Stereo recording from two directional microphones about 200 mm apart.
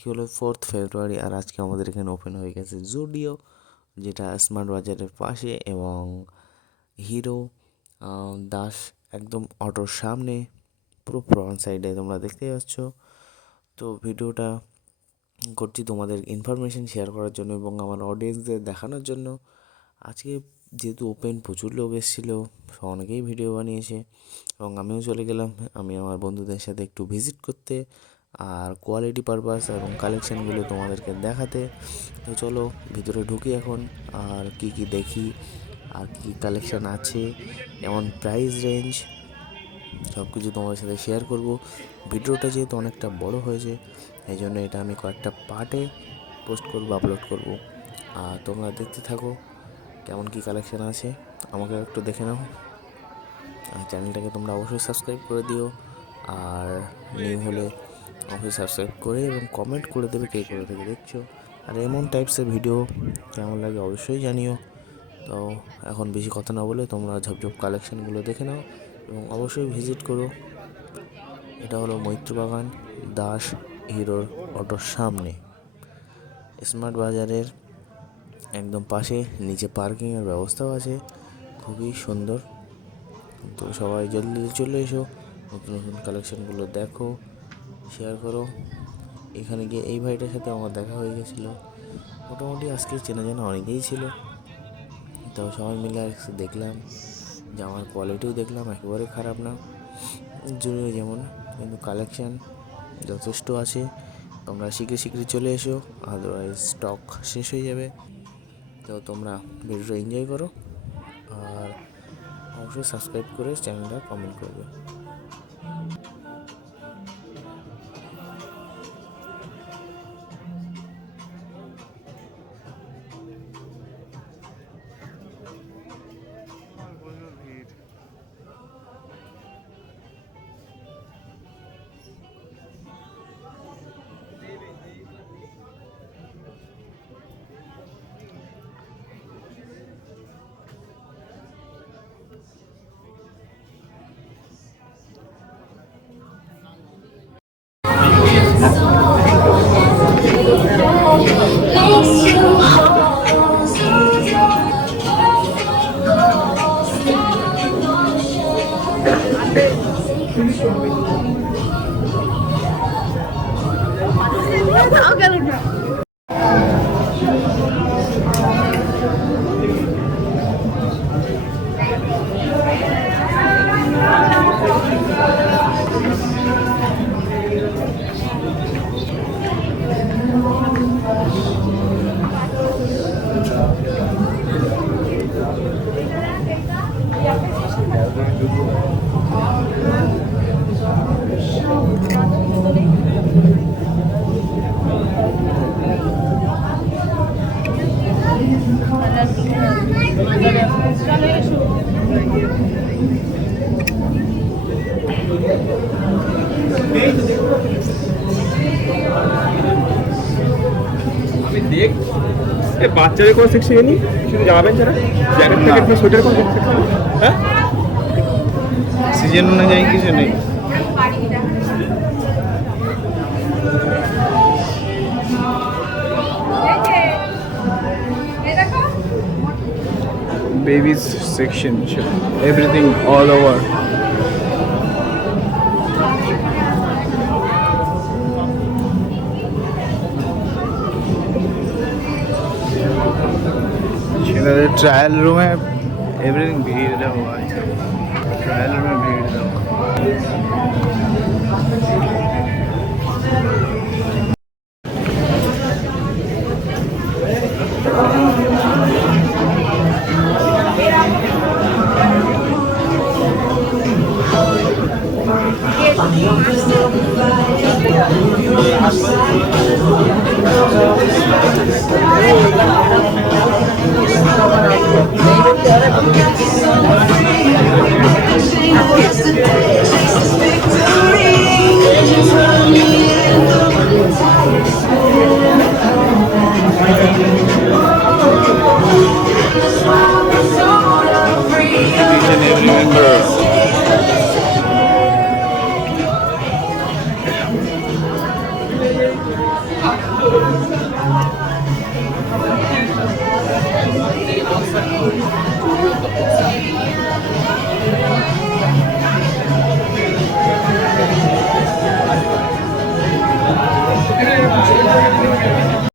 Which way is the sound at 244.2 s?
5° right (ahead or behind).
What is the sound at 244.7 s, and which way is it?
Speech, 20° right (ahead or behind).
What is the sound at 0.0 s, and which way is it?
Speech, 45° left (ahead or behind).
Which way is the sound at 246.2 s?
10° right (ahead or behind).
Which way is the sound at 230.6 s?
5° right (ahead or behind).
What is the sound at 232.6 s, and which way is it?
Speech, centre (ahead or behind).